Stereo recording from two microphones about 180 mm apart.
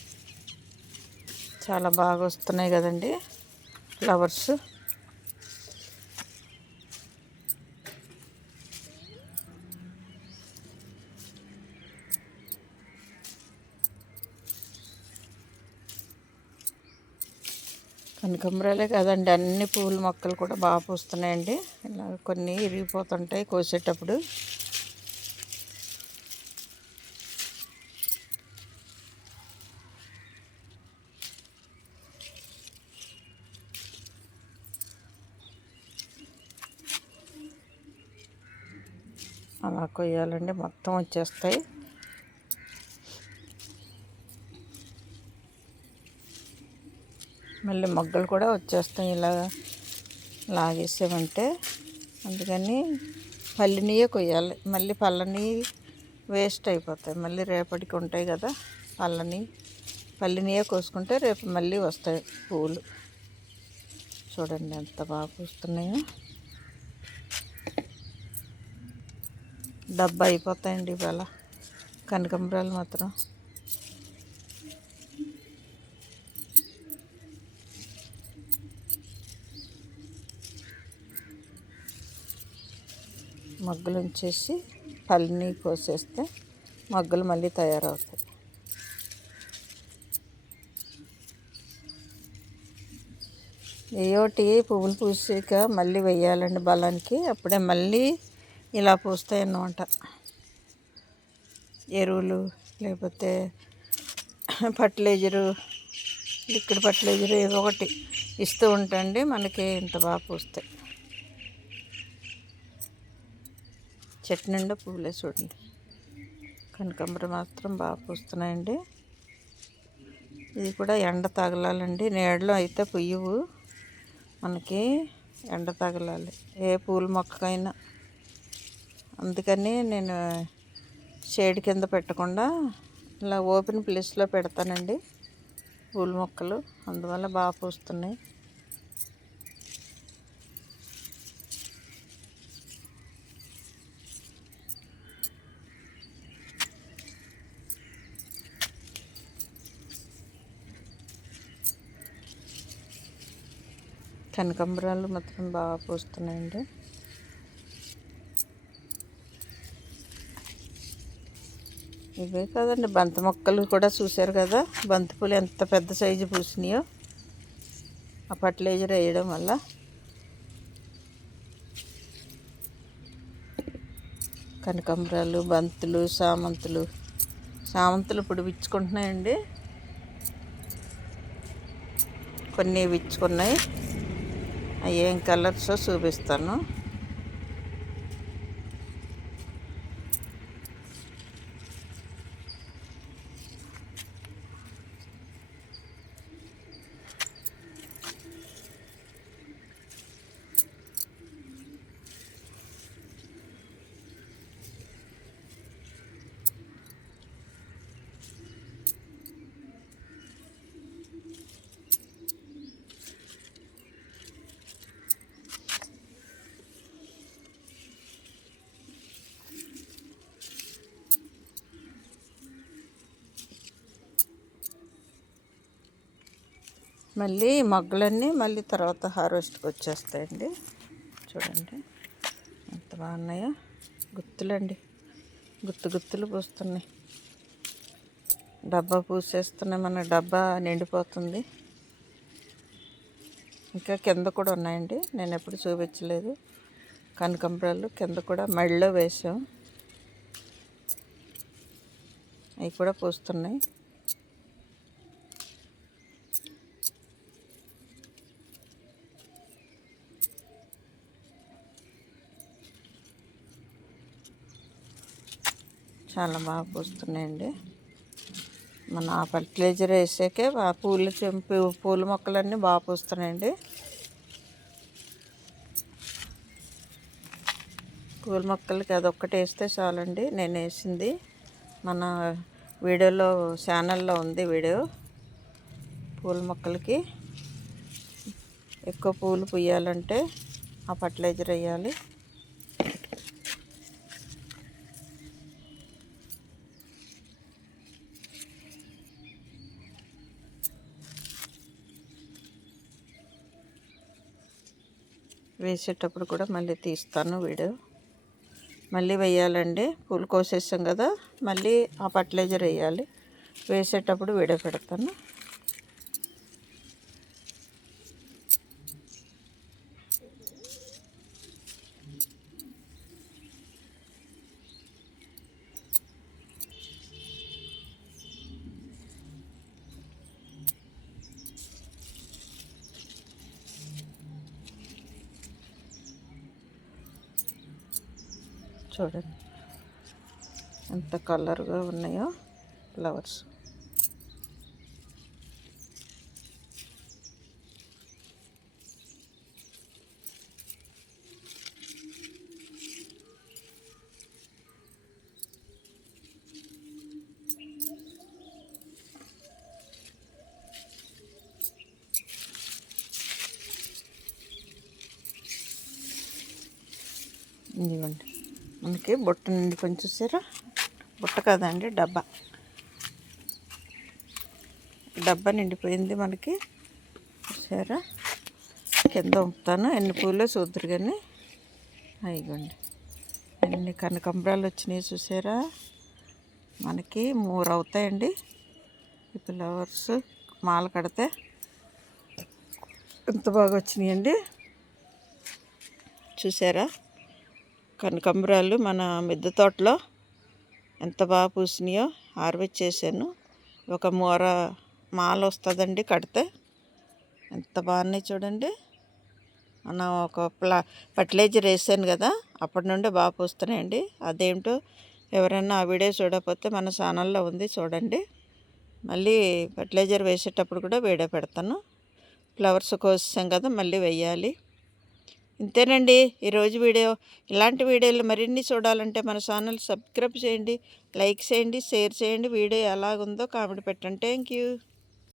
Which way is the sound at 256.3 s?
70° right (ahead or behind).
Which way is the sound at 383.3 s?
70° right (ahead or behind).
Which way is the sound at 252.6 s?
5° right (ahead or behind).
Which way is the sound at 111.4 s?
45° right (ahead or behind).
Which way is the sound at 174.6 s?
5° left (ahead or behind).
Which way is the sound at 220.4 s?
40° right (ahead or behind).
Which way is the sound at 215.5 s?
10° right (ahead or behind).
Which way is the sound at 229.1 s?
20° left (ahead or behind).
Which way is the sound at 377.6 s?
10° right (ahead or behind).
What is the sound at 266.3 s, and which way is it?
Speech, centre (ahead or behind).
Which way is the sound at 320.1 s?
90° right.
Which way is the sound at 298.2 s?
60° right (ahead or behind).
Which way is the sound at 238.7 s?
10° right (ahead or behind).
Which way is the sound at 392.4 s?
15° right (ahead or behind).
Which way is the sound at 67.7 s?
70° right (ahead or behind).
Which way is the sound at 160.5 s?
55° right (ahead or behind).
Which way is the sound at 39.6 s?
10° left (ahead or behind).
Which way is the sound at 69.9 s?
10° left (ahead or behind).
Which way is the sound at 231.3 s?
Centre (ahead or behind).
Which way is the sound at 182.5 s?
5° left (ahead or behind).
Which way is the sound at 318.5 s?
85° right.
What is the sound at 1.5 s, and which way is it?
Speech, centre (ahead or behind).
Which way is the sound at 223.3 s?
45° right (ahead or behind).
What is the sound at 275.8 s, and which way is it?
Keys jangling, 60° right (ahead or behind).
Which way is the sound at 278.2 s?
Centre (ahead or behind).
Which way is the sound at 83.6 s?
10° left (ahead or behind).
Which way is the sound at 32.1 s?
50° right (ahead or behind).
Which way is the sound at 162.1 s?
15° left (ahead or behind).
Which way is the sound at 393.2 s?
15° right (ahead or behind).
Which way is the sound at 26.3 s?
40° right (ahead or behind).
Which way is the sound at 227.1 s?
Centre (ahead or behind).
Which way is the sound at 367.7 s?
15° right (ahead or behind).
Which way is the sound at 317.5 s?
40° right (ahead or behind).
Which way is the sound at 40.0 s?
10° left (ahead or behind).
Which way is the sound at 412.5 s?
Centre (ahead or behind).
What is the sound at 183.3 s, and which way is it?
Speech, 5° left (ahead or behind).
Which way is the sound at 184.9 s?
5° left (ahead or behind).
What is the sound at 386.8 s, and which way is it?
Speech, 5° right (ahead or behind).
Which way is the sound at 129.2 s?
5° left (ahead or behind).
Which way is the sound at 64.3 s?
10° left (ahead or behind).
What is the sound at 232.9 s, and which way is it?
Speech, centre (ahead or behind).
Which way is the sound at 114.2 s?
5° left (ahead or behind).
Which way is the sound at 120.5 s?
5° left (ahead or behind).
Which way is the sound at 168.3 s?
10° left (ahead or behind).